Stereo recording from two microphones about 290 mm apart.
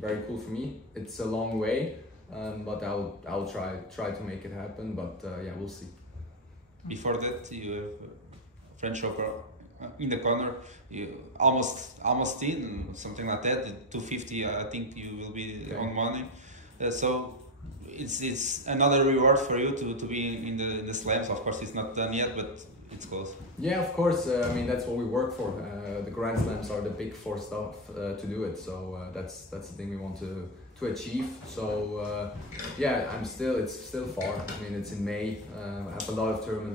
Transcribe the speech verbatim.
very cool for me. It's a long way, um, but I'll I'll try try to make it happen. But uh, yeah, we'll see. Before that, you have French Open in the corner. You almost almost in something like that. two fifty, I think you will be okay. on money. Uh, so. It's it's another reward for you to, to be in the, the slams. Of course, it's not done yet, but it's close. Yeah, of course. Uh, I mean, that's what we work for. Uh, the Grand Slams are the big four stuff uh, to do it. So uh, that's that's the thing we want to to achieve. So uh, yeah, I'm still. It's still far. I mean, it's in May. Uh, I have a lot of tournaments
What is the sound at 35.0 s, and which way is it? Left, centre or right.
A man's voice, centre.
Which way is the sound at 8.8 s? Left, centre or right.
Right.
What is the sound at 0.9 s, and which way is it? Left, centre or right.
Speech, centre.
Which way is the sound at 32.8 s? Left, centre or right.
Centre.